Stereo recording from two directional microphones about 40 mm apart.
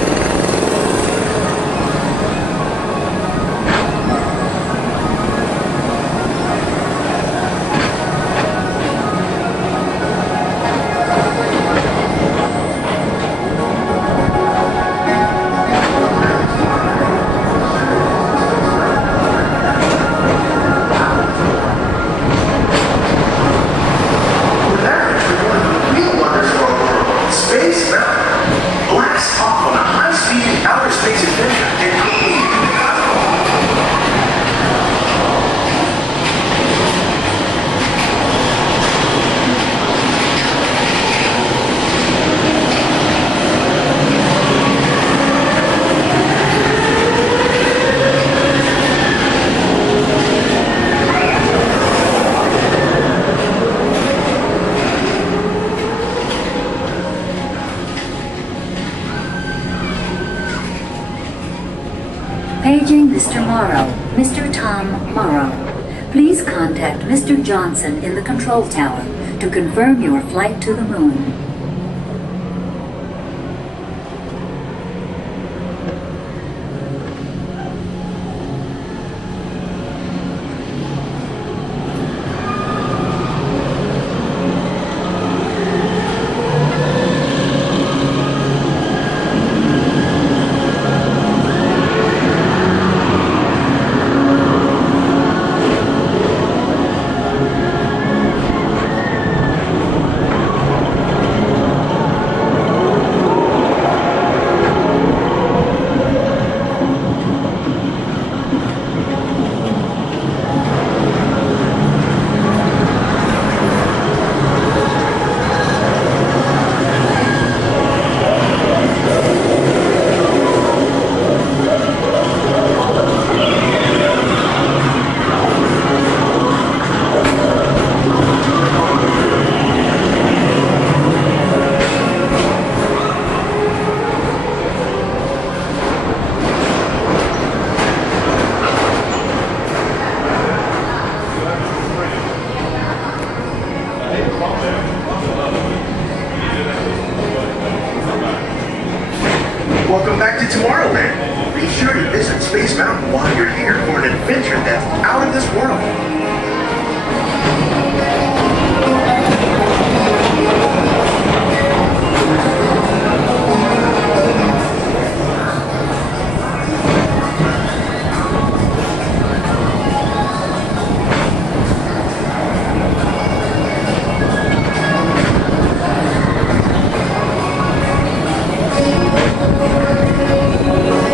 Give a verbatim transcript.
Paging Mister Morrow, Mister Tom Morrow. Please contact Mister Johnson in the control tower to confirm your flight to the moon. Welcome back to Tomorrowland. Be sure to visit Space Mountain while you're here for an adventure that's out of this world.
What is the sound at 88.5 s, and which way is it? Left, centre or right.
Train, centre.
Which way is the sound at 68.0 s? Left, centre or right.
Centre.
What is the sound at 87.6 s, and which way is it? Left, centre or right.
Vehicle, right.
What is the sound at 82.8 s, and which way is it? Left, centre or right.
Train, centre.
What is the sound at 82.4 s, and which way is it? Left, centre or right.
Vehicle, centre.